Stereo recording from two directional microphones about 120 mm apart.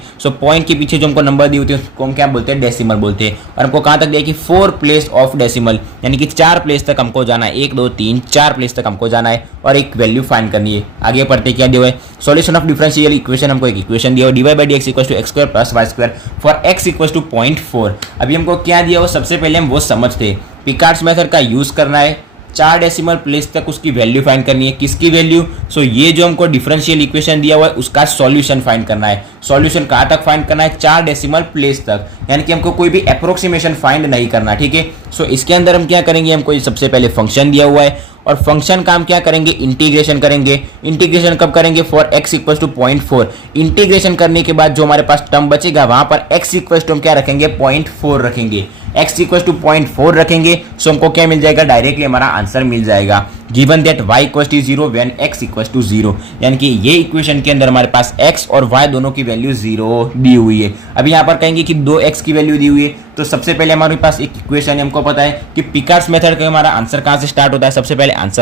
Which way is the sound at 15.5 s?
30° right (ahead or behind).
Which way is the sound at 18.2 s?
40° right (ahead or behind).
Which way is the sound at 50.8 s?
45° right (ahead or behind).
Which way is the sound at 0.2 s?
50° right (ahead or behind).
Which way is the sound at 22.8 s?
45° right (ahead or behind).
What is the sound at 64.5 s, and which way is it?
Speech, 30° right (ahead or behind).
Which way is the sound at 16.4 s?
45° right (ahead or behind).